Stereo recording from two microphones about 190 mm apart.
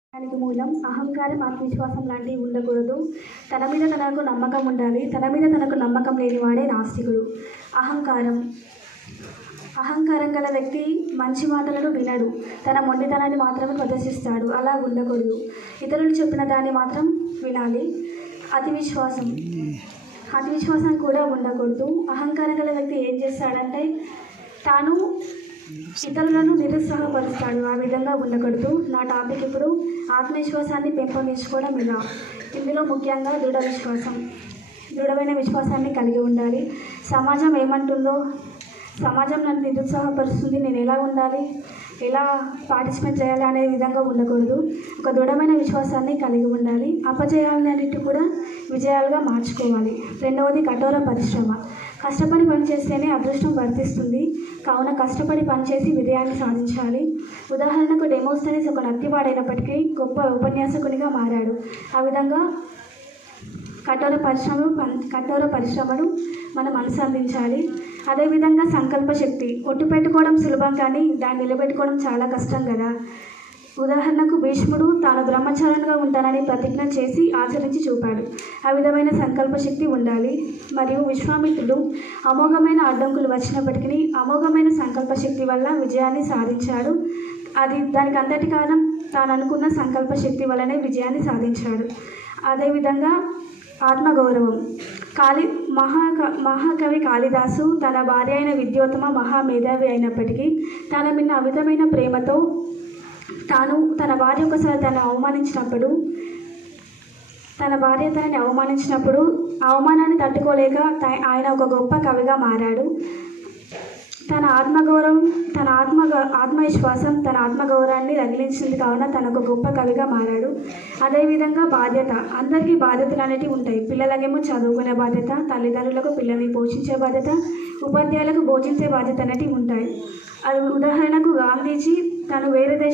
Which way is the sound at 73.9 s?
65° left (ahead or behind).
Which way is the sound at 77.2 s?
60° left (ahead or behind).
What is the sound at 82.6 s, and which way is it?
A woman's voice, 70° left (ahead or behind).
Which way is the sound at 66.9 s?
65° left (ahead or behind).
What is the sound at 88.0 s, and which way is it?
A woman's voice, 65° left (ahead or behind).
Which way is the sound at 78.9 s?
65° left (ahead or behind).